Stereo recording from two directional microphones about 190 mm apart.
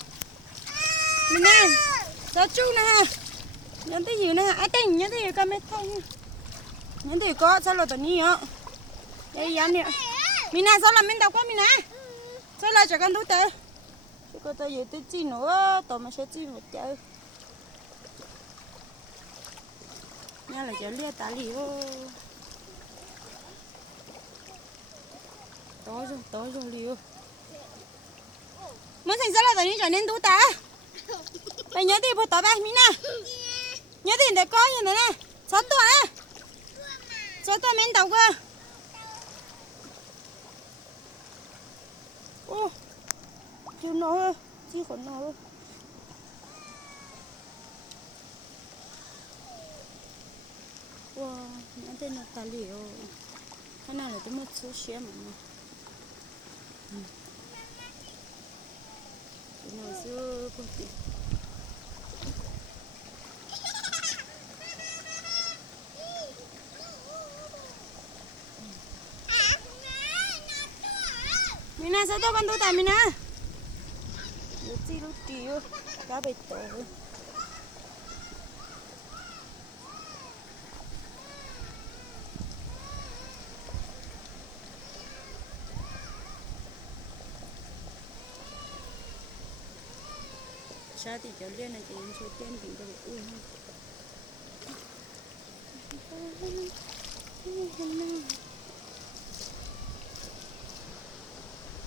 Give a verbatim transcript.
nè sao chú nè ha nhắn tới nhiều nè ha ai tình nhắn tới nhiều cam hết thôi nhắn tới có sao là tao nhiều đây nhắn nè Mina sao là mình đâu có Mina sao là cho con thú tê có tao về tới chi nữa tao mà sẽ chi một chơi nha là chơi lia tá lì ô tối rồi tối rồi liu muốn thành sao là tao đi trở nên thú ta mày nhớ tìm một tao ba Mina nhớ tìm để coi như thế này sáu tuổi á sáu tuổi mình đâu cơ ô chưa nó chưa còn nó wow nhớ tên là tà liu cái này là cái một số xe mà cái này số không tiền Mina sao tao con tu ta Mina được chi lúc tiêu cá bể tổ sao thì cho liên này thì em số tiền tiền cho được uống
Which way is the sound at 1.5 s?
40° right (ahead or behind).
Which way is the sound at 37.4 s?
30° right (ahead or behind).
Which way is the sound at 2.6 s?
30° right (ahead or behind).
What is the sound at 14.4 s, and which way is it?
Speech, 20° right (ahead or behind).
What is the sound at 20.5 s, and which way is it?
A woman's voice, 20° right (ahead or behind).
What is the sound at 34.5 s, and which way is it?
Speech, 10° right (ahead or behind).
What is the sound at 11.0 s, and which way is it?
Speech, 45° right (ahead or behind).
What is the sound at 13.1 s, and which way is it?
Speech, 35° right (ahead or behind).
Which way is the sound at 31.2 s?
15° left (ahead or behind).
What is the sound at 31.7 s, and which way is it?
Speech, 10° right (ahead or behind).